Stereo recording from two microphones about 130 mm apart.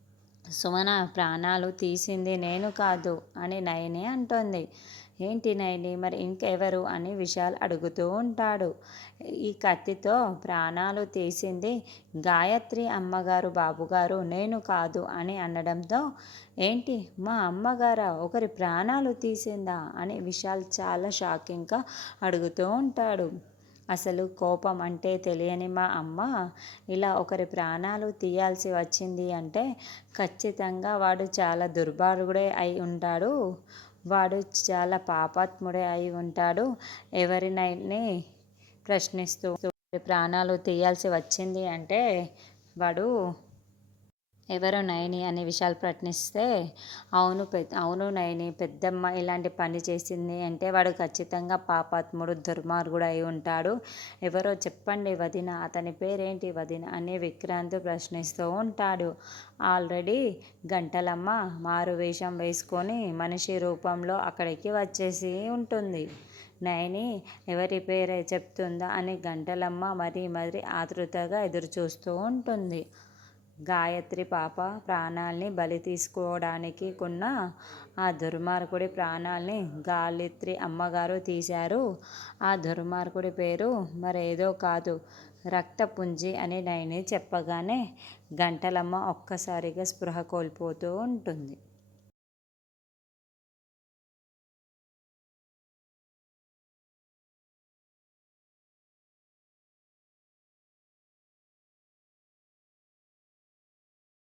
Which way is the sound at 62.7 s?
25° left (ahead or behind).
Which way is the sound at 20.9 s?
40° left (ahead or behind).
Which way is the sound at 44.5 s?
40° left (ahead or behind).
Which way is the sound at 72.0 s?
50° left (ahead or behind).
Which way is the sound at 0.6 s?
50° left (ahead or behind).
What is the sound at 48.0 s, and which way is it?
A woman's voice, 35° left (ahead or behind).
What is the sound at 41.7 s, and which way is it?
A woman's voice, 40° left (ahead or behind).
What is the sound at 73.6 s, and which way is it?
A woman's voice, 25° left (ahead or behind).